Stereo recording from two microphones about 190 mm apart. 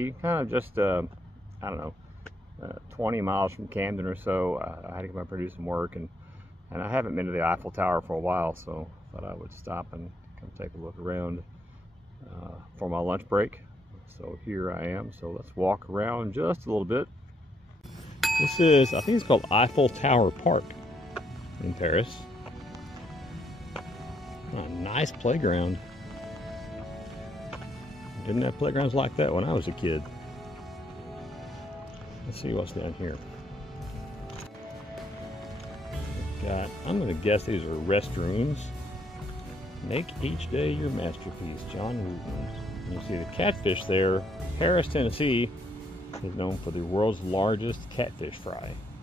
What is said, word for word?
Kind of just, uh, I don't know, uh, twenty miles from Camden or so. Uh, I had to come up and do some work, and, and I haven't been to the Eiffel Tower for a while, so I thought I would stop and come take a look around uh, for my lunch break. So here I am, so let's walk around just a little bit. This is, I think it's called Eiffel Tower Park in Paris. A nice playground. Didn't have playgrounds like that when I was a kid. Let's see what's down here. We've got, I'm going to guess these are restrooms. Make each day your masterpiece, John Wooten. You see the catfish there. Paris, Tennessee is known for the world's largest catfish fry.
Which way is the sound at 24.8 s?
35° left (ahead or behind).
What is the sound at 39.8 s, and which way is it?
Speech, 30° left (ahead or behind).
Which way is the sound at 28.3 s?
30° left (ahead or behind).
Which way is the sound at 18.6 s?
35° left (ahead or behind).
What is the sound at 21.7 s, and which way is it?
Speech, 35° left (ahead or behind).